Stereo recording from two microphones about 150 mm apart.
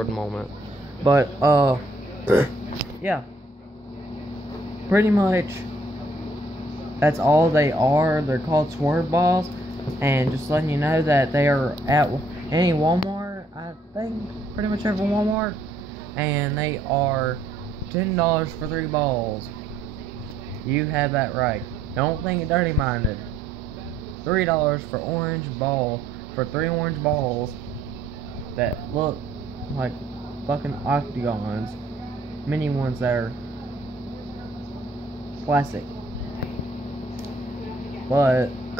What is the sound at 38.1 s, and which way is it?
Speech, 15° right (ahead or behind).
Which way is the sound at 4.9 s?
15° right (ahead or behind).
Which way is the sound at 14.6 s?
30° right (ahead or behind).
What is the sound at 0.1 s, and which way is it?
Speech, 5° left (ahead or behind).